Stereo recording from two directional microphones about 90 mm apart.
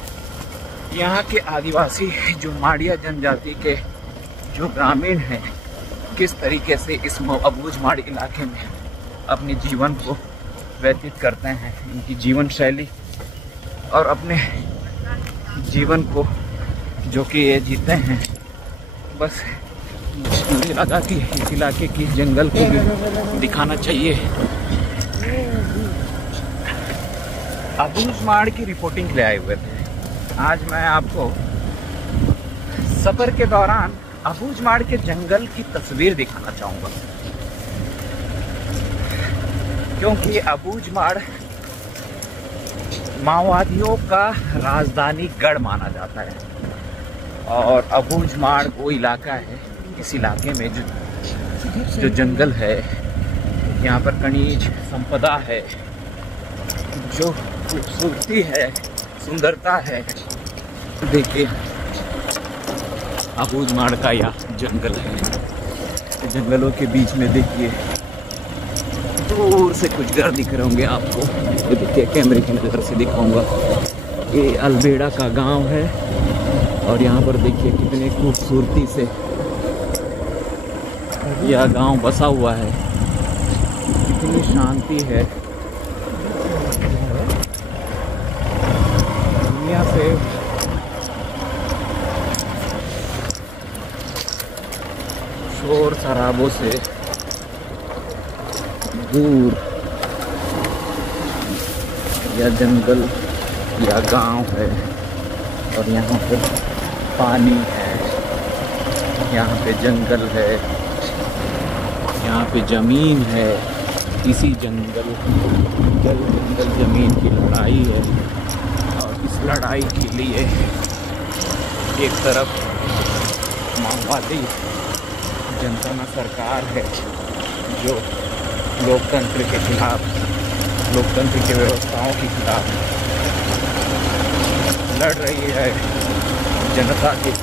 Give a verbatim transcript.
यहाँ के आदिवासी जो माड़िया जनजाति के जो ग्रामीण हैं किस तरीके से इस अबूझमाड़ इलाके में अपने जीवन को व्यतीत करते हैं, इनकी जीवन शैली और अपने जीवन को जो कि ये जीते हैं। बस मुझे लगा कि इस इलाके की जंगल को भी दिखाना चाहिए। अबूझमाड़ की रिपोर्टिंग के लिए आए हुए थे। आज मैं आपको सफर के दौरान अबूझमाड़ के जंगल की तस्वीर दिखाना चाहूँगा, क्योंकि अबूझमाड़ माओवादियों का राजधानी गढ़ माना जाता है और अबूझमाड़ वो इलाका है, इस इलाके में जो जो जंगल है, यहाँ पर खनिज संपदा है, जो खूबसूरती है, सुंदरता है। देखिए अबूझमाड़ का यह जंगल है। जंगलों के बीच में देखिए दूर से कुछ घर दिख रहे होंगे आपको, ये देखिए कैमरे की नज़र से दिखाऊंगा। ये अलबेड़ा का गांव है और यहाँ पर देखिए कितने खूबसूरती से यह गांव बसा हुआ है, कितनी शांति है। दुनिया से शोर शराबों से दूर या जंगल या गांव है और यहाँ पर पानी है, यहाँ पे जंगल है, यहाँ पे ज़मीन है। इसी जंगल जल जंगल ज़मीन की लड़ाई है और इस लड़ाई के लिए एक तरफ माओवादी जनता सरकार है जो लोकतंत्र के खिलाफ, लोकतंत्र की व्यवस्थाओं के खिलाफ लड़ रही है, जनता के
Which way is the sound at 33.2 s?
25° left (ahead or behind).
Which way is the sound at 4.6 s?
20° left (ahead or behind).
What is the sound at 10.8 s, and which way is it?
Speech, 35° left (ahead or behind).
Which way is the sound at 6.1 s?
35° left (ahead or behind).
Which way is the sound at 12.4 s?
55° left (ahead or behind).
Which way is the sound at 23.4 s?
20° left (ahead or behind).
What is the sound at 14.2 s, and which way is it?
Speech, 25° left (ahead or behind).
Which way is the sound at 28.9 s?
Centre (ahead or behind).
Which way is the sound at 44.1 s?
15° left (ahead or behind).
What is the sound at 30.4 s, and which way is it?
Speech, 20° left (ahead or behind).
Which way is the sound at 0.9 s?
20° left (ahead or behind).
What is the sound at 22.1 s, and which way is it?
Speech, 35° left (ahead or behind).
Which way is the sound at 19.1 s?
25° left (ahead or behind).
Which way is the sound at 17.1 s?
20° left (ahead or behind).